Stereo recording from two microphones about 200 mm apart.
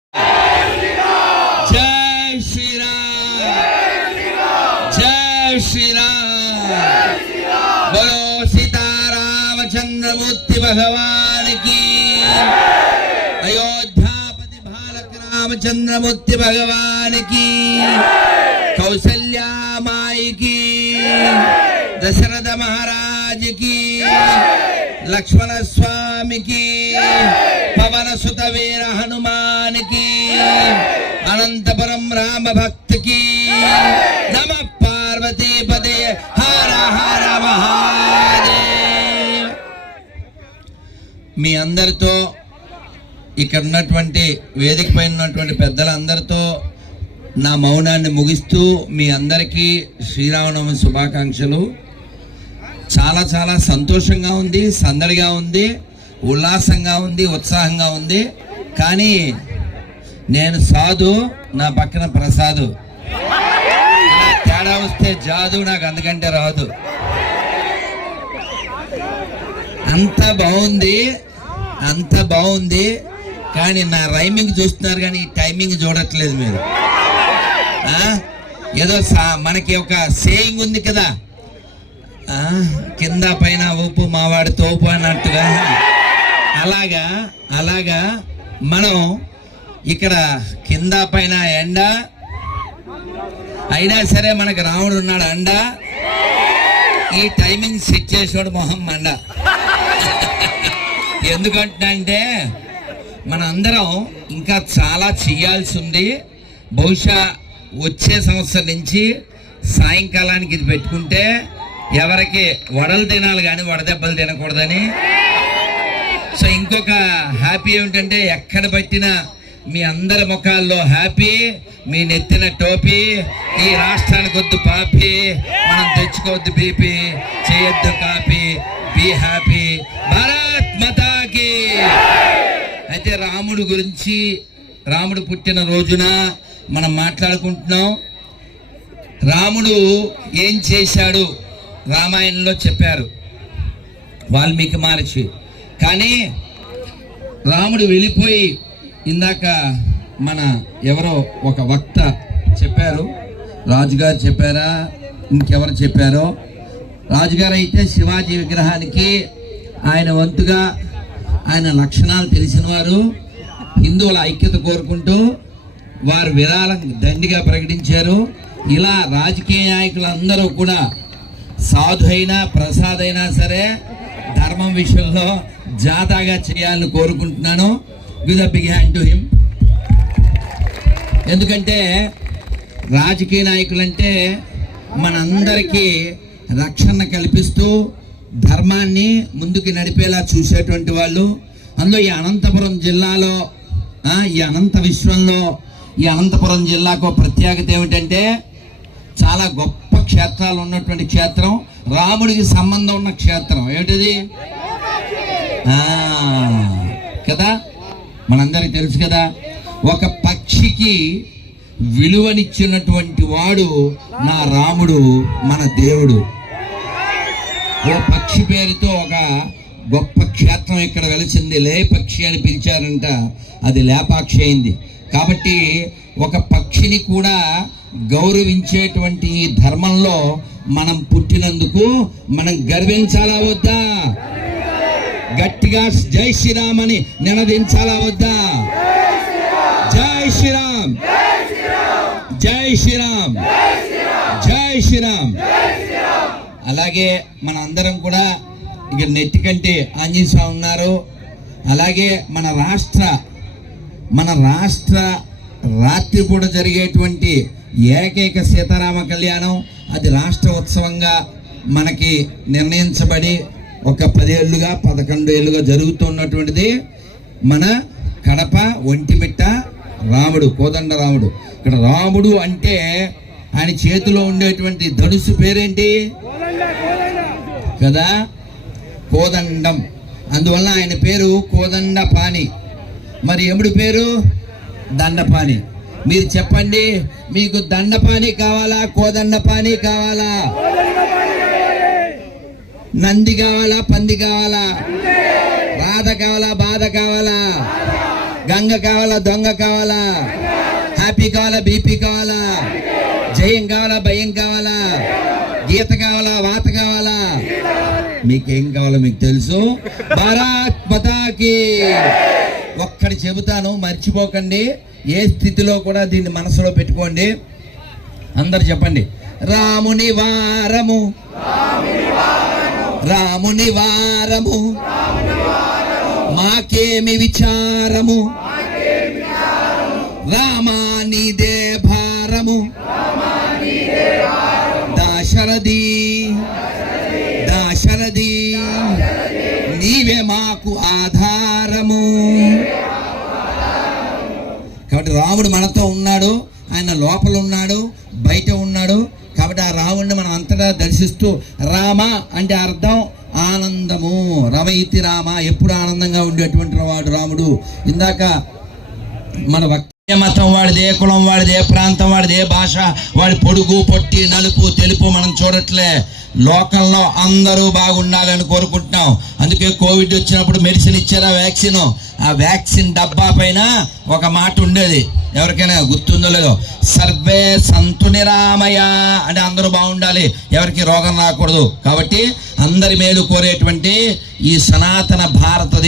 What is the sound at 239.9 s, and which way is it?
Music, 60° right (ahead or behind).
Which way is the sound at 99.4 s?
Centre (ahead or behind).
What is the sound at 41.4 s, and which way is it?
Music, 60° right (ahead or behind).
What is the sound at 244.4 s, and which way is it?
Music, 60° right (ahead or behind).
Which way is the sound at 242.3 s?
60° right (ahead or behind).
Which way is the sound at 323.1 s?
55° right (ahead or behind).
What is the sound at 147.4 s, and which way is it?
A man's voice, 45° right (ahead or behind).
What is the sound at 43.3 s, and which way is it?
Music, 60° right (ahead or behind).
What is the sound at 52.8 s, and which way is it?
A man's voice, 65° right (ahead or behind).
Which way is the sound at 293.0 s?
55° right (ahead or behind).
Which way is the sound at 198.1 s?
60° right (ahead or behind).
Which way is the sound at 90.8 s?
65° right (ahead or behind).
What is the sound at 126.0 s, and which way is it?
Speech, 60° right (ahead or behind).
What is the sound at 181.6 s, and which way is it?
A man's voice, 60° right (ahead or behind).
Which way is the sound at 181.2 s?
60° right (ahead or behind).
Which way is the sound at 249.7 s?
60° right (ahead or behind).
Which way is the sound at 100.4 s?
55° right (ahead or behind).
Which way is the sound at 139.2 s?
60° right (ahead or behind).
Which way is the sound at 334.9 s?
55° right (ahead or behind).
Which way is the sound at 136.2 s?
60° right (ahead or behind).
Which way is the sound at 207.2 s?
55° right (ahead or behind).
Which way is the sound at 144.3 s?
55° right (ahead or behind).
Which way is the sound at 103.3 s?
60° right (ahead or behind).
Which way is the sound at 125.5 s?
35° right (ahead or behind).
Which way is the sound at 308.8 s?
55° right (ahead or behind).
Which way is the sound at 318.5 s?
60° right (ahead or behind).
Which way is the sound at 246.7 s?
60° right (ahead or behind).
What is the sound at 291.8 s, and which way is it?
Crowd, 40° left (ahead or behind).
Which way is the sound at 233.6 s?
50° right (ahead or behind).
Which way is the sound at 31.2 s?
65° right (ahead or behind).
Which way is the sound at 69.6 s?
60° right (ahead or behind).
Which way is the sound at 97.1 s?
60° right (ahead or behind).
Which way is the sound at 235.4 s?
60° right (ahead or behind).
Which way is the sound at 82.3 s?
60° right (ahead or behind).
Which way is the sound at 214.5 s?
60° right (ahead or behind).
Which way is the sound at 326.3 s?
55° right (ahead or behind).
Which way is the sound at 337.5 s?
55° right (ahead or behind).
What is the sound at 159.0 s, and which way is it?
A man's voice, 55° right (ahead or behind).